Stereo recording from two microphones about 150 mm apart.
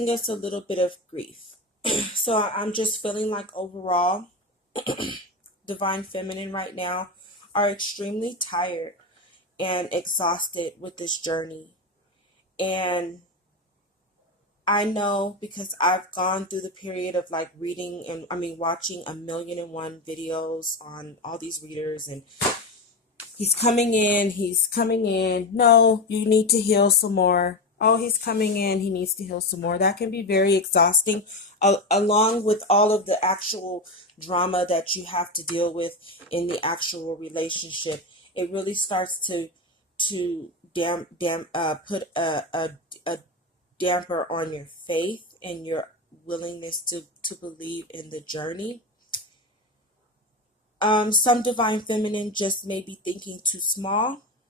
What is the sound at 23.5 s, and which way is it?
Speech, 50° left (ahead or behind).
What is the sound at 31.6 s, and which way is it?
Speech, 50° left (ahead or behind).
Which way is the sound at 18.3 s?
30° left (ahead or behind).